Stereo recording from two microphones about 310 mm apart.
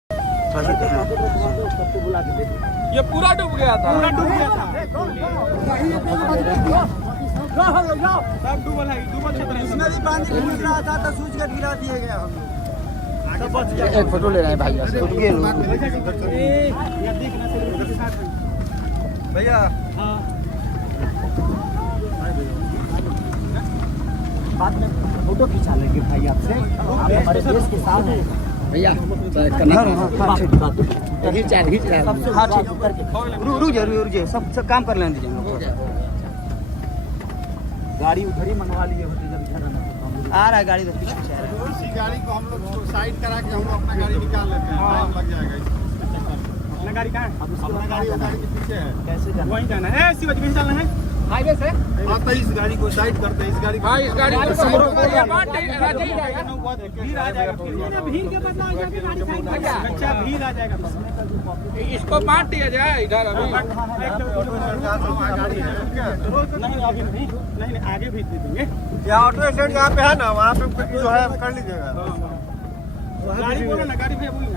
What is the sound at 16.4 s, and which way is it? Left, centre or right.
Speech, right.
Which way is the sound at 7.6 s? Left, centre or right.
Centre.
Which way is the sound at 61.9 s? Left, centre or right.
Centre.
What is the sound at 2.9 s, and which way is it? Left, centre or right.
Speech, centre.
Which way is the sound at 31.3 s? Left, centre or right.
Right.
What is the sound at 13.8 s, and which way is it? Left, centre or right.
Speech, centre.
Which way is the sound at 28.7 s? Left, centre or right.
Right.